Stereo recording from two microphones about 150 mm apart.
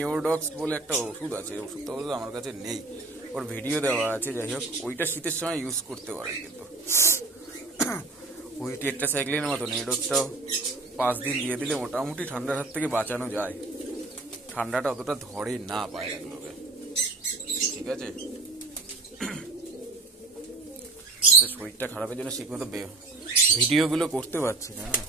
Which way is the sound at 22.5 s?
5° right (ahead or behind).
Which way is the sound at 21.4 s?
10° right (ahead or behind).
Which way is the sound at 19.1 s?
5° left (ahead or behind).